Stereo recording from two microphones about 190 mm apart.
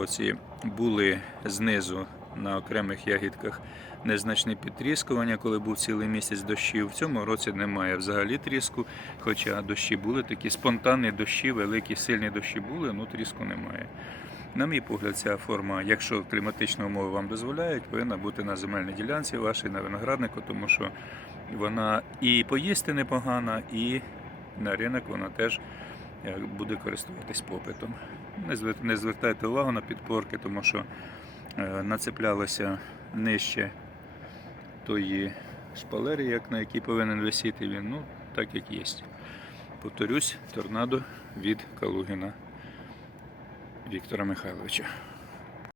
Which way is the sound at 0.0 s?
Centre (ahead or behind).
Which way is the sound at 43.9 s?
Centre (ahead or behind).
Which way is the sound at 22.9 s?
10° right (ahead or behind).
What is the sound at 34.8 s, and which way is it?
Speech, 20° right (ahead or behind).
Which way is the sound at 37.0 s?
5° right (ahead or behind).